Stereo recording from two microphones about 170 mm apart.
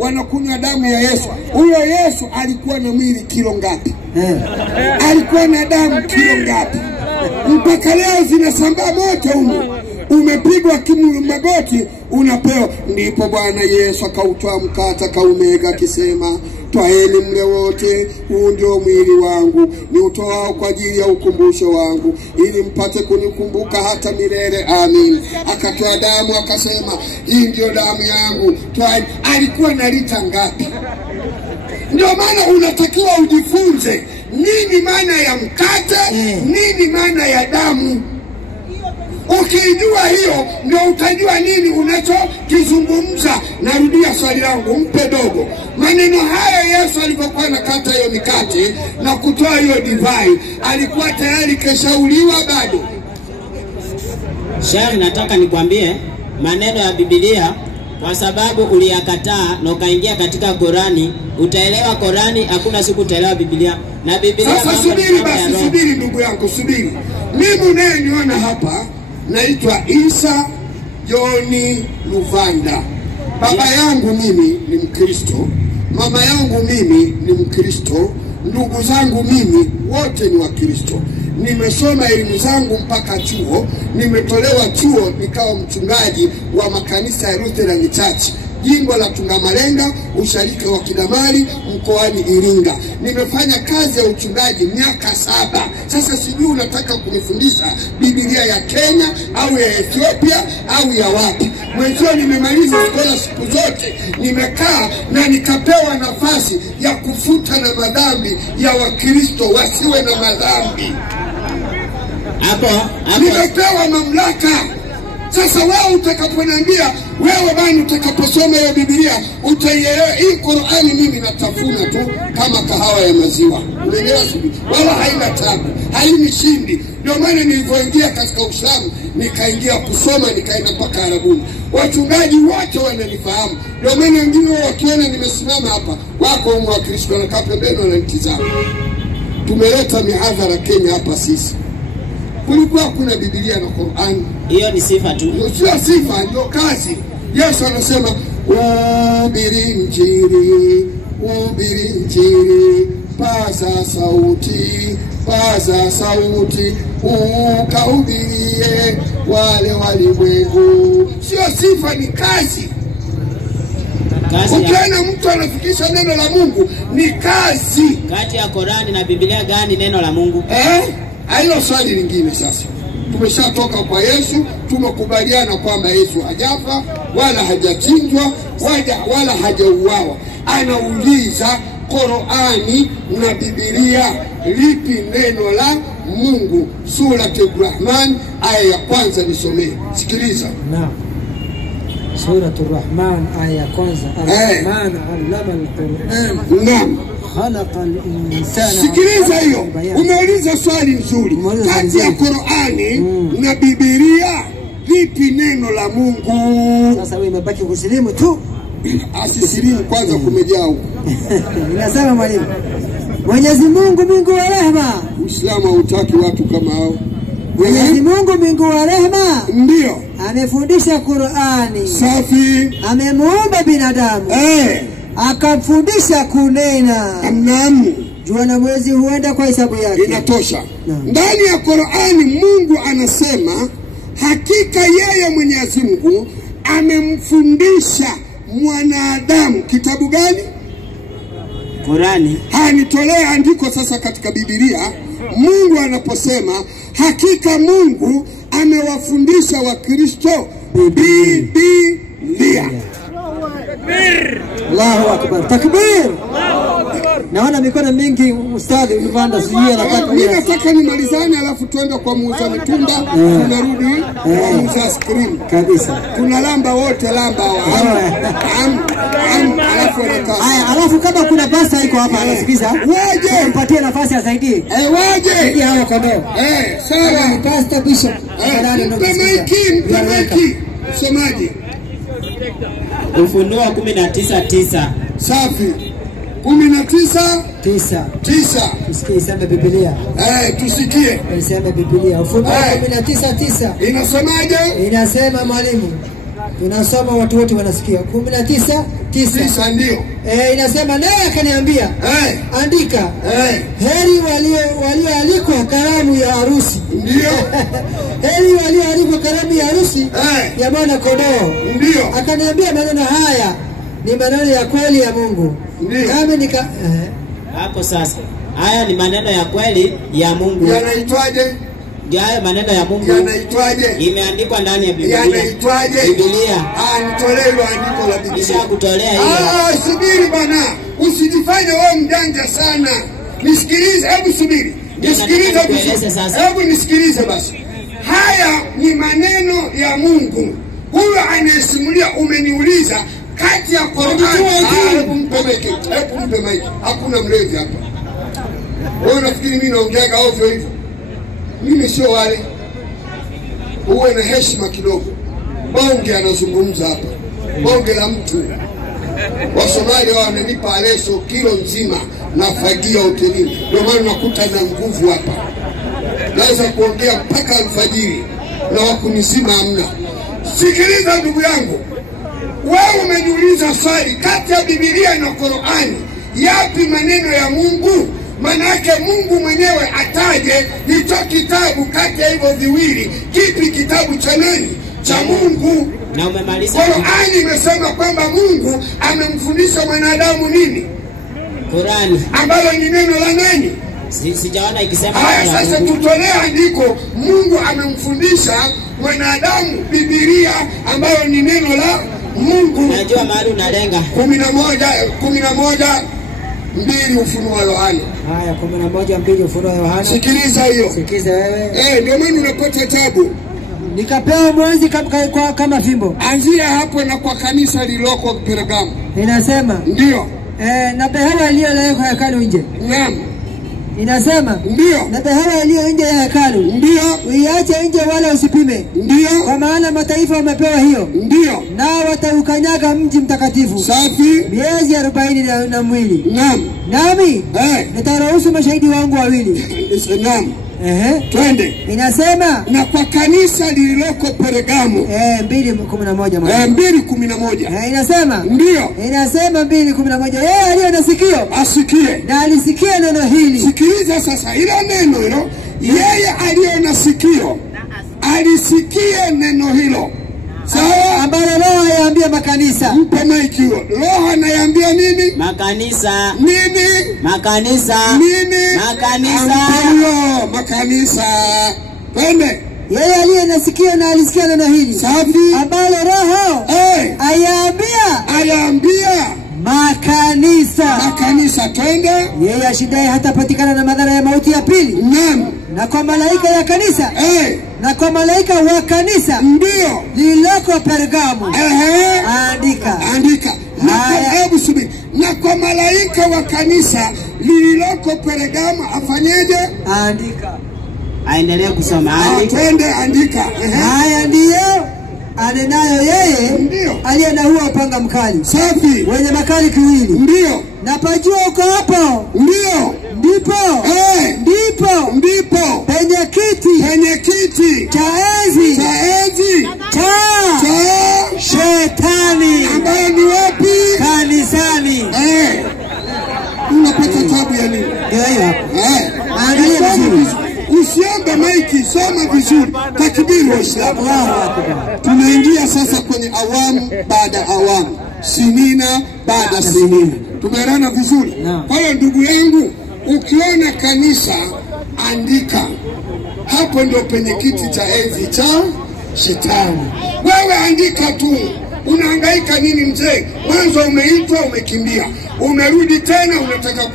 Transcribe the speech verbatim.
wanakunywa damu ya Yesu. Huyo Yesu alikuwa na mwili kilo ngapi? Yeah. Alikuwa na damu kilo ngapi? Mpaka leo zinasambaa moto huko. Umepigwa kimu magoti unapewa. Ndipo Bwana Yesu akautoa mkate akaumega akisema, twaeni mle wote, huu ndio mwili wangu ni utoao kwa ajili ya ukumbusho wangu, ili mpate kunikumbuka hata milele. Amin. Akatoa damu akasema, hii ndio damu yangu. Twaeni. Alikuwa na lita ngapi? Ndio maana unatakiwa ujifunze nini maana ya mkate, mm. nini maana ya damu. Ukijua hiyo ndio utajua nini unachokizungumza. Narudia swali langu, mpe dogo. Maneno haya Yesu alipokuwa anakata hiyo mikate na kutoa hiyo divai, alikuwa tayari keshauliwa bado? Shari, nataka nikwambie maneno ya Biblia, kwa sababu uliyakataa na ukaingia katika Qurani, utaelewa Qurani, hakuna siku utaelewa Biblia. Na Biblia sasa, subiri basi, subiri ndugu yangu, subiri. Mimi unayeniona hapa naitwa Isa Joni Luvanda. Baba yangu mimi ni Mkristo, mama yangu mimi ni Mkristo, ndugu zangu mimi wote ni Wakristo. Nimesoma elimu zangu mpaka chuo, nimetolewa chuo nikawa mchungaji wa makanisa ya Lutheran Church, jimbo la Tungamalenga, usharika wa Kidamari, mkoani Iringa. Nimefanya kazi ya uchungaji miaka saba. Sasa sijui unataka kunifundisha Biblia ya Kenya au ya Ethiopia au ya wapi? Mwenzio nimemaliza scholarship zote, nimekaa na nikapewa nafasi ya kufuta na madhambi ya Wakristo wasiwe na madhambi. Hapo hapo nimepewa mamlaka. Sasa wewe utakaponiambia wewe bwana, utakaposoma hiyo Biblia utaielewa. Hii Qur'ani mimi natafuna tu kama kahawa ya maziwa, unaelewa? Wala haina tabu, haini shindi. Ndio maana nilipoingia katika Uislamu nikaingia kusoma, nikaenda mpaka Arabuni. Wachungaji wote wananifahamu. Ndio maana wengine wakiona nimesimama hapa, wako wa Kristo wanakaa pembeni wananitazama. Tumeleta mihadhara Kenya hapa sisi. Kulikuwa kuna Biblia na Qur'an. Hiyo ni sifa tu. Sio sifa, ndio kazi. Yesu anasema, ubiri injili, ubiri injili, paza sauti, paza sauti, ukahubirie wale walimwengu. Sio sifa, ni kazi. Ukiona mtu anafikisha neno la Mungu ni kazi. Kati ya Qur'ani na Biblia gani neno la Mungu? Eh? Hayo swali lingine sasa. Tumeshatoka kwa Yesu, tumekubaliana kwamba Yesu hajafa wala hajachinjwa wala wala hajauawa. Anauliza Qur'ani na Biblia lipi neno la Mungu? Sura Ar-Rahman aya ya kwanza nisomee. Sikiliza. Naam. Sura Ar-Rahman aya ya kwanza. Ar-Rahman allama al-Qur'an. Naam. Khalaqa al-insana. Sikiliza hiyo. Umeuliza swali nzuri. Kati ya Qur'ani mm. na Biblia lipi neno la Mungu? Sasa wewe umebaki kusilimu tu. Asisilimu kwanza, kumejaa huko. Ninasema mwalimu, Mwenyezi Mungu Mungu wa rehema. Uislamu hautaki watu kama hao. Mwenyezi Mungu Mungu wa rehema ndio amefundisha Qur'ani. Safi. Amemuumba binadamu. Eh. Akamfundisha kunena. Naam. Jua na mwezi huenda kwa hesabu yake. Inatosha. Ndani ya Qur'ani Mungu anasema hakika yeye Mwenyezi Mungu amemfundisha mwanadamu. Kitabu gani? Qur'ani. Ha, nitolee andiko sasa katika Biblia. Mungu anaposema hakika Mungu amewafundisha Wakristo Biblia. Allahu Akbar. Takbir. Naona mikono mingi ustadhi Luvanda sijui anataka. Mimi nataka nimalizane alafu tuende kwa muuza mitumba, tunarudi kwa muuza screen kabisa. Tunalamba wote lamba am am alafu reka. Haya, alafu kama kuna pasta iko hapa anasikiza, waje mpatie nafasi ya zaidi. Eh, waje. Ndio hayo kondoo. Eh, sawa. Pasta bishop. Eh, mtamaiki, mtamaiki. Somaji. Ufunuo kumi na tisa tisa. Safi. kumi na tisa tisa. Tisa. Tusikie iseme Biblia. Eh, tusikie. Iseme Biblia. Ufunuo kumi na tisa tisa. Inasemaje? Inasema mwalimu. Tunasoma watu wote wanasikia. kumi na tisa tisa. Tisa ndio. Eh, inasema naye akaniambia, eh, andika, eh, heri walio walioalikwa karamu ya harusi. Ndio. Heri walioalikwa karamu ya harusi, eh, ya mwana kondoo. Ndio. Akaniambia maneno haya ni maneno ya kweli ya Mungu. Ndio. Kama nika eh. Hapo sasa. Haya ni maneno ya kweli ya Mungu. Yanaitwaje? Ndio hayo maneno ya Mungu. Yanaitwaje? Imeandikwa ndani ya Biblia. Yanaitwaje? Biblia. Ah, nitolee hilo andiko la Biblia. Kisha kutolea hiyo. Ah, subiri bana. Usijifanye wewe mjanja sana. Nisikilize, hebu subiri. Nisikilize sasa. Hebu nisikilize basi. Haya ni maneno ya Mungu. Huyo anayesimulia umeniuliza kati ya Qur'an. Hebu mpe maiki. Hebu mpe maiki. Hakuna mlevi hapa. Wewe unafikiri mimi naongea ovyo hivyo? Mimi sio wale. Uwe na heshima kidogo. Bonge anazungumza hapa. Bonge la mtu. Wasomali wananipa leso kilo nzima na fagia hotelini. Ndio maana nakuta na nguvu hapa. Naweza kuongea mpaka alfajiri na wakunizima hamna. Sikiliza ndugu yangu. Wewe umeniuliza swali kati ya Biblia na Qur'ani, yapi maneno ya Mungu? Manake Mungu mwenyewe ataje hicho kitabu kati ya hivyo viwili, kipi kitabu cha nani? Cha Mungu. Na umemaliza. Qur'ani imesema kwamba Mungu amemfundisha mwanadamu nini? Qur'ani. Ambalo ni neno la nani? Sijaona ikisema. Haya sasa tutolea andiko Mungu amemfundisha mwanadamu Biblia ambayo ni neno la Mungu. Najua mahali unalenga. kumi na moja kumi na moja mbili Ufunuo Yohana. Haya kumi na moja mbili Ufunuo Yohana. Sikiliza hiyo. Sikiliza wewe. Eh, ndio maana unapata tabu. Nikapewa mwanzi kama kama fimbo. Anzia hapo na kwa kanisa lililoko Pergamo. Inasema. Ndio. Eh, na behewa iliyo kwa hekalu nje. Naam. Inasema. Ndio. Na behewa iliyo nje ya hekalu. Ndio. Uiache nje wala usipime. Ndio. Kwa maana mataifa wamepewa hiyo. Ndio. Nao wataukanyaga mji mtakatifu. Safi. Miezi arobaini na, na mwili. Naam. Nami eh, nitaruhusu mashahidi wangu wawili. Naam. Ehe. Twende. Inasema na kwa kanisa lililoko Pergamo. Eh, mbili kumi na moja. Eh, mbili kumi na moja. Eh, inasema. Ndio. Inasema mbili kumi na moja. Yeye aliye na sikio asikie. Na alisikia neno hili. Sikiliza sasa ile neno hilo. Yeye aliye na sikio alisikie neno hilo. Sawa, ambalo Roho anayaambia makanisa. Mpe maiki hiyo. Roho anayaambia nini? Makanisa. Nini? Makanisa. Nini? Makanisa. Ndio, makanisa. Twende. Yeye aliye na sikio na alisikia neno hili. Safi. Ambalo Roho eh, ayaambia. Ayaambia makanisa. Makanisa, twende. Yeye ashindaye hatapatikana na madhara ya mauti ya pili. Naam. Na kwa malaika ya kanisa eh, na kwa malaika wa kanisa ndio lililoko Pergamo. Ehe, andika andika. Na hebu subiri. Na kwa malaika wa kanisa lililoko Pergamo afanyeje? Andika. Aendelee kusoma. Andika. Twende, andika. Haya ndio anenayo yeye aliye na huo upanga mkali. Safi. Wenye makali kiwili. Ndio. Na pajua uko hapo. Ndio. Ndipo. Eh. Ndipo. Ndipo. Penye kiti. Penye kiti. Cha enzi. Cha enzi. Cha. Cha. Shetani. Ambaye ni wapi? Kanisani. Eh. Unapata tabu ya nini? Ndio hiyo. Eh. Angalia vizuri. Usiombe maiki, soma vizuri. Takbiri wa Islam. Tunaingia sasa kwenye awamu baada awamu, sinina baada sinina. Tumeelewana vizuri? Kwa hiyo ndugu yangu, ukiona kanisa andika. Hapo ndio penye kiti cha enzi cha Shetani. Wewe andika tu. Unahangaika nini mzee? Mwanzo umeitwa umekimbia. Umerudi tena unataka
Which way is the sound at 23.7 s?
20° right (ahead or behind).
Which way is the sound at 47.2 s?
45° left (ahead or behind).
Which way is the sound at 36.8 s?
50° left (ahead or behind).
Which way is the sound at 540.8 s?
15° left (ahead or behind).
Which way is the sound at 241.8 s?
15° right (ahead or behind).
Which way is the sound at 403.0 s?
45° left (ahead or behind).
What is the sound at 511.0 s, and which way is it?
A man's voice, 20° right (ahead or behind).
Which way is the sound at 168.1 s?
45° left (ahead or behind).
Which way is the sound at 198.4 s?
Centre (ahead or behind).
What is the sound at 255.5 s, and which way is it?
A man's voice, 15° right (ahead or behind).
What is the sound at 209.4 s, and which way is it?
A man's voice, 15° right (ahead or behind).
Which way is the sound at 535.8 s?
20° right (ahead or behind).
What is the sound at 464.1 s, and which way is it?
A man's voice, 15° right (ahead or behind).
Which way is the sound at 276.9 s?
75° left (ahead or behind).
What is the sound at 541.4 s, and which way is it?
Speech, 35° left (ahead or behind).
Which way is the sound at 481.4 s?
15° right (ahead or behind).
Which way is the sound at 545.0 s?
50° left (ahead or behind).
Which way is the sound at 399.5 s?
50° left (ahead or behind).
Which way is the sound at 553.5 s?
55° left (ahead or behind).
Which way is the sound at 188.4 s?
45° left (ahead or behind).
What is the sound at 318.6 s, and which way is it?
A man's voice, 45° left (ahead or behind).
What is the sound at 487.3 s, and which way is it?
A man's voice, 15° right (ahead or behind).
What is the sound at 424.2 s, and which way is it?
A man's voice, 10° right (ahead or behind).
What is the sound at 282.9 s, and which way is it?
A woman's voice, 50° left (ahead or behind).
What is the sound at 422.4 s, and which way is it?
A man's voice, 35° right (ahead or behind).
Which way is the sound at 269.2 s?
20° right (ahead or behind).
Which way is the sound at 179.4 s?
45° left (ahead or behind).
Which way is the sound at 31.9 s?
50° left (ahead or behind).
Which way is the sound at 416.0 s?
10° right (ahead or behind).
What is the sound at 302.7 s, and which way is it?
A man's voice, 50° left (ahead or behind).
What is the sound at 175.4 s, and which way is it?
Speech, 45° left (ahead or behind).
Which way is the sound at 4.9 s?
15° right (ahead or behind).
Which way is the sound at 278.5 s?
55° left (ahead or behind).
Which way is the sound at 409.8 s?
55° left (ahead or behind).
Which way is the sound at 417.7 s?
10° right (ahead or behind).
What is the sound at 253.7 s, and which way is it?
Speech, 70° left (ahead or behind).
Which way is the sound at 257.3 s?
15° right (ahead or behind).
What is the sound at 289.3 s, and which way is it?
A woman's voice, 55° left (ahead or behind).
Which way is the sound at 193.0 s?
55° left (ahead or behind).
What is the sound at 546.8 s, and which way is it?
A man's voice, 55° left (ahead or behind).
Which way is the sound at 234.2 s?
20° right (ahead or behind).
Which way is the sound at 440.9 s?
15° right (ahead or behind).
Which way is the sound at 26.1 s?
80° left.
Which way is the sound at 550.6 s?
60° left (ahead or behind).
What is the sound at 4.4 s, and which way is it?
Speech, 65° left (ahead or behind).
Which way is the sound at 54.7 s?
40° left (ahead or behind).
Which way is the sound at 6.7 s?
70° left (ahead or behind).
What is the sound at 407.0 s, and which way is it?
Speech, 50° left (ahead or behind).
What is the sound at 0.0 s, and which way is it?
Speech, 15° right (ahead or behind).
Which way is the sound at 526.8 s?
20° right (ahead or behind).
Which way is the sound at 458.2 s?
15° right (ahead or behind).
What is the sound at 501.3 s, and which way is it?
A woman's voice, 20° right (ahead or behind).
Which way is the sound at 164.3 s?
40° left (ahead or behind).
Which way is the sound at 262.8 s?
20° right (ahead or behind).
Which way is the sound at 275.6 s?
60° left (ahead or behind).